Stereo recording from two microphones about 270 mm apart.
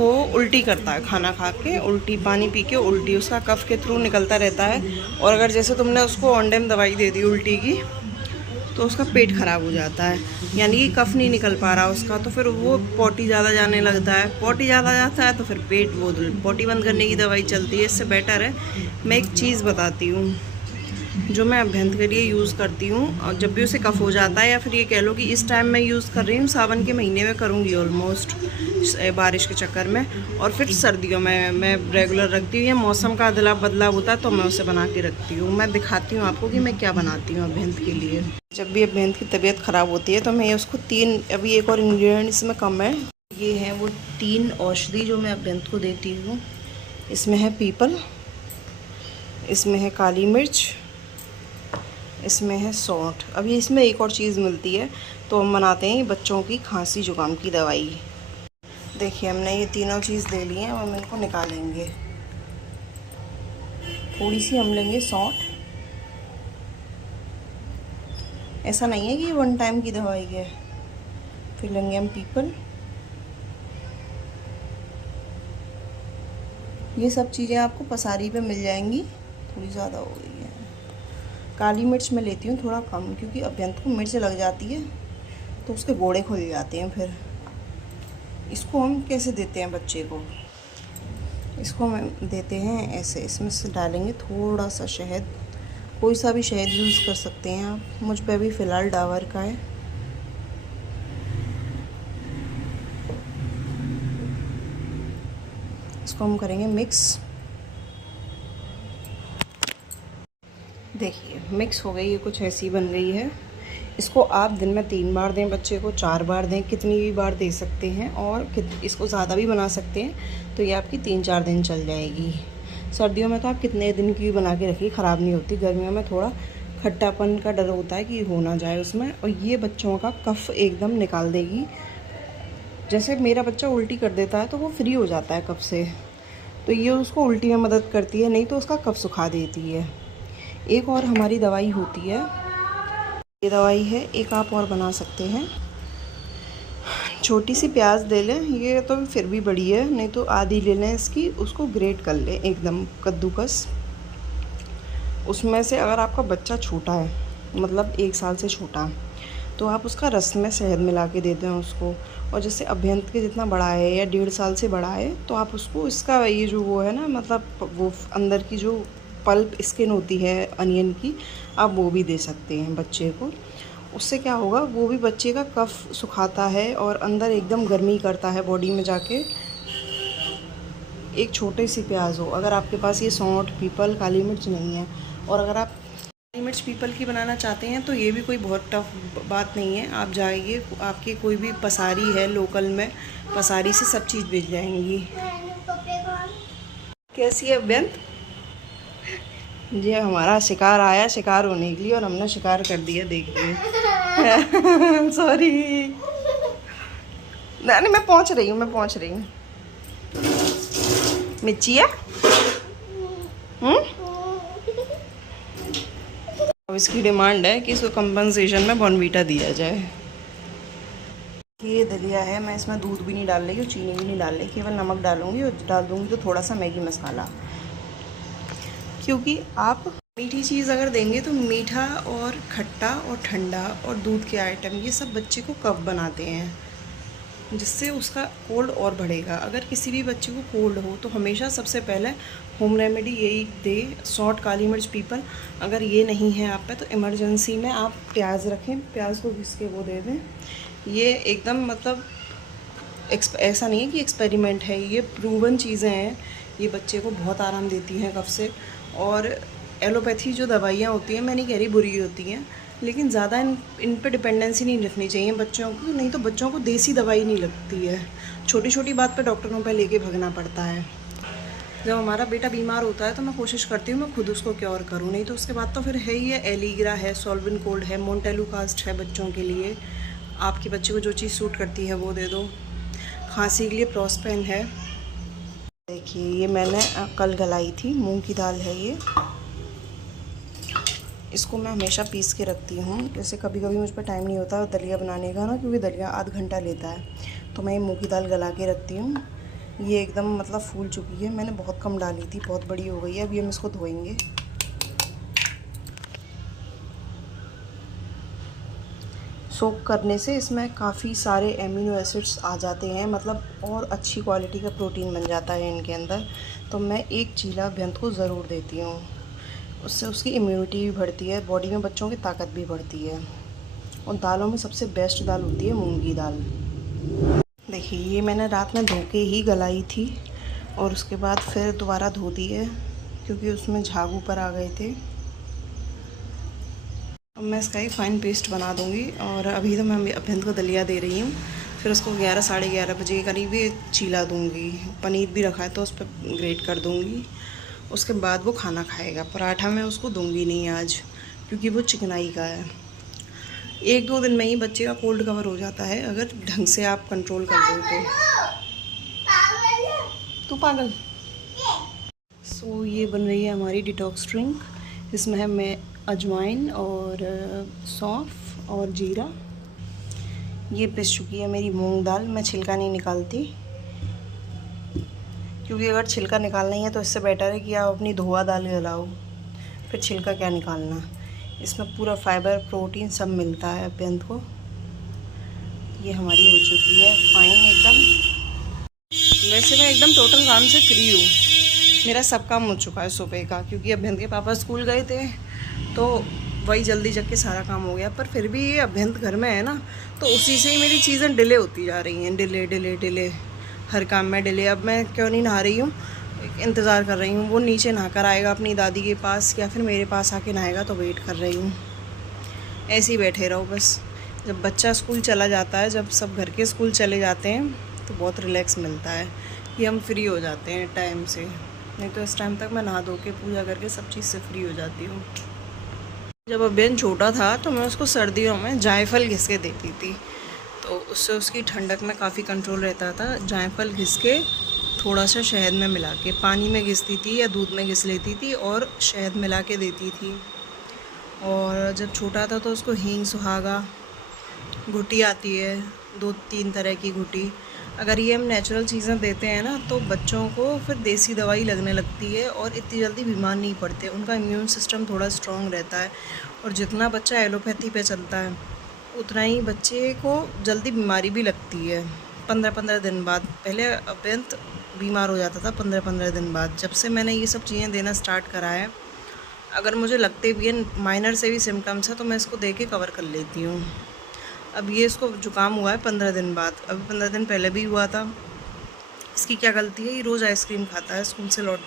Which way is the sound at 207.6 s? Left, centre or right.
Centre.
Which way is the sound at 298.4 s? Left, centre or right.
Centre.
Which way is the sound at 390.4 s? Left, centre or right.
Centre.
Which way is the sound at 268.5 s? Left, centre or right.
Centre.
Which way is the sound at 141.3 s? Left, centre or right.
Centre.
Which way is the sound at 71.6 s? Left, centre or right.
Left.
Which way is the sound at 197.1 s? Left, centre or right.
Centre.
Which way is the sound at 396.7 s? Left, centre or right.
Centre.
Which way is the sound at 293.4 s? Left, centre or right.
Centre.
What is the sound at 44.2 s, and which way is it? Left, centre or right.
Speech, centre.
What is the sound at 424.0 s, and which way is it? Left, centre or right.
Speech, centre.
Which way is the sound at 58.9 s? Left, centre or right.
Centre.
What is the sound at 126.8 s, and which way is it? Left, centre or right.
A woman's voice, centre.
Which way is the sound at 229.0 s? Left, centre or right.
Centre.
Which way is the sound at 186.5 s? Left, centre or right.
Centre.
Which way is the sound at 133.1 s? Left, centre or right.
Centre.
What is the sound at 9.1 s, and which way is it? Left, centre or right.
A woman's voice, centre.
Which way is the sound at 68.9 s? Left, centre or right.
Centre.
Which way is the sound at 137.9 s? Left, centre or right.
Centre.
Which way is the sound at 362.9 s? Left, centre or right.
Centre.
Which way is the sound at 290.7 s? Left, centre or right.
Centre.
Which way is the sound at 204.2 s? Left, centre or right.
Centre.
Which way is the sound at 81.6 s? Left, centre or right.
Centre.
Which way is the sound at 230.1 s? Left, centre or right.
Centre.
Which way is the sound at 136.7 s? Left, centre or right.
Centre.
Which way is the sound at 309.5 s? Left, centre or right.
Centre.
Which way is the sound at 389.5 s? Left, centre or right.
Centre.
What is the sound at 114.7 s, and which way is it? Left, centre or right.
A woman's voice, centre.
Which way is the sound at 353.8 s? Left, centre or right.
Centre.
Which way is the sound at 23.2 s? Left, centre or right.
Centre.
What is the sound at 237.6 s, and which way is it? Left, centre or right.
Speech, centre.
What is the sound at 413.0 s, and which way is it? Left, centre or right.
Speech, centre.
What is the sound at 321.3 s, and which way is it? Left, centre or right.
A woman's voice, centre.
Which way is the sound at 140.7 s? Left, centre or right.
Centre.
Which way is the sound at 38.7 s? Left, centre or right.
Centre.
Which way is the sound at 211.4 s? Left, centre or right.
Centre.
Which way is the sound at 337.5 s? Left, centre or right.
Centre.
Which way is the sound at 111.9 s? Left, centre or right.
Centre.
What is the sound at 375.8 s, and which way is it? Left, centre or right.
Speech, centre.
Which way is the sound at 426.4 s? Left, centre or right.
Centre.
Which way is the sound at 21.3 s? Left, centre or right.
Centre.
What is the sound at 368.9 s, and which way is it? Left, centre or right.
Speech, centre.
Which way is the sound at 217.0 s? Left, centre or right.
Centre.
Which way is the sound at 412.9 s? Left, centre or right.
Centre.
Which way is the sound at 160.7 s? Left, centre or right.
Centre.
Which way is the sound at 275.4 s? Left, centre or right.
Centre.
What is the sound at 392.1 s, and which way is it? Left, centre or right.
A woman's voice, centre.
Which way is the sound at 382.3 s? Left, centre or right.
Centre.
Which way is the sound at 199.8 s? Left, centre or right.
Centre.